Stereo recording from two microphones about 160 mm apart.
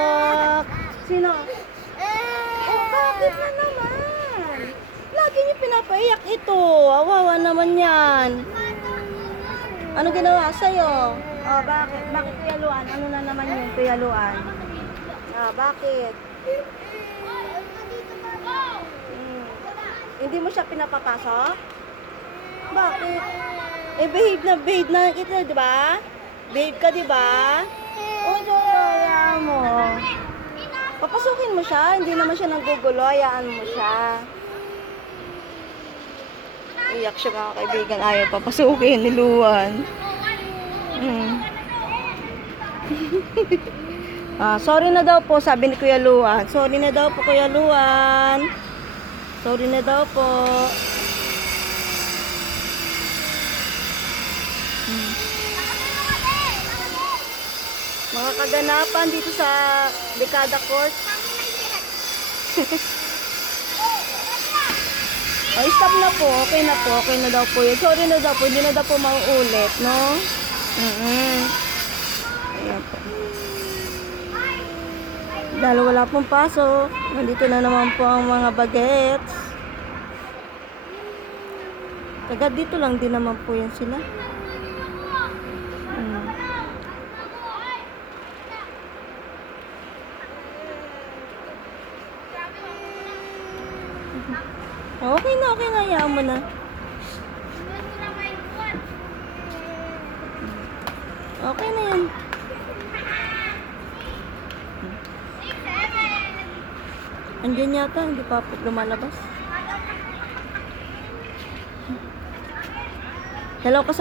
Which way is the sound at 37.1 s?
5° right (ahead or behind).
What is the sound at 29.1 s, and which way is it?
Cat, 50° right (ahead or behind).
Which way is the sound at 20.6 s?
55° right (ahead or behind).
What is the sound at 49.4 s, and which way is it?
Speech, 45° right (ahead or behind).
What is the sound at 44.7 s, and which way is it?
Speech, 10° left (ahead or behind).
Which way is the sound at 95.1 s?
35° right (ahead or behind).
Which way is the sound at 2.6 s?
50° right (ahead or behind).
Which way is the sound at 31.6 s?
35° right (ahead or behind).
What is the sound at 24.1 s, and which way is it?
Speech, 45° right (ahead or behind).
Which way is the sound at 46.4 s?
35° right (ahead or behind).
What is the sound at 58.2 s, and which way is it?
Speech, 20° right (ahead or behind).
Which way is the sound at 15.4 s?
60° right (ahead or behind).